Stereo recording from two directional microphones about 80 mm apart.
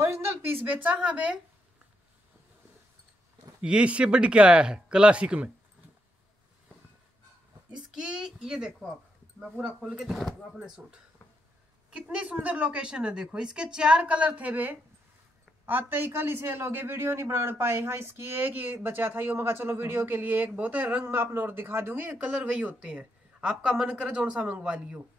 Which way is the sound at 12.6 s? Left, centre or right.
Centre.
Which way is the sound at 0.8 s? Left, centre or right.
Centre.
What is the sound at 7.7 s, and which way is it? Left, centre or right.
Speech, centre.